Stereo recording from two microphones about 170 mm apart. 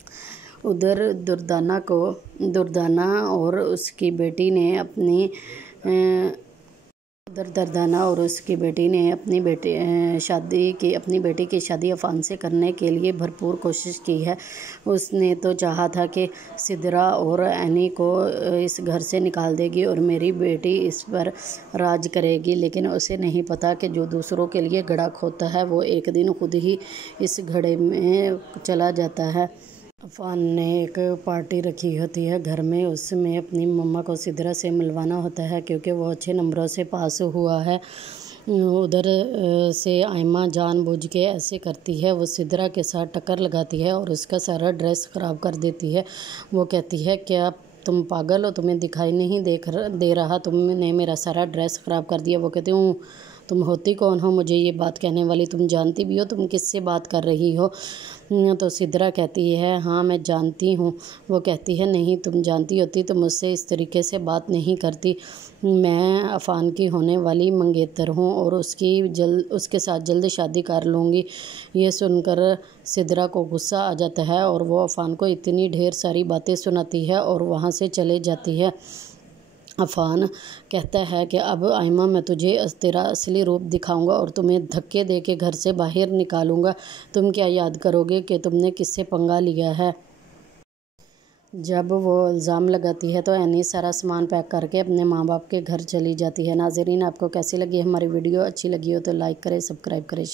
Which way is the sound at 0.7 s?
10° right (ahead or behind).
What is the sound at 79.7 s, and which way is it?
A woman's voice, 30° right (ahead or behind).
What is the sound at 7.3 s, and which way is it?
Speech, 15° right (ahead or behind).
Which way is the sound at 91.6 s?
20° right (ahead or behind).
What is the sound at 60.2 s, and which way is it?
A woman's voice, 25° right (ahead or behind).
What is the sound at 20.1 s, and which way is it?
A woman's voice, 10° right (ahead or behind).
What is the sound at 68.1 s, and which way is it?
A woman's voice, 15° right (ahead or behind).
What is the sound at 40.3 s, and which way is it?
Speech, 30° right (ahead or behind).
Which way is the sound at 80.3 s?
30° right (ahead or behind).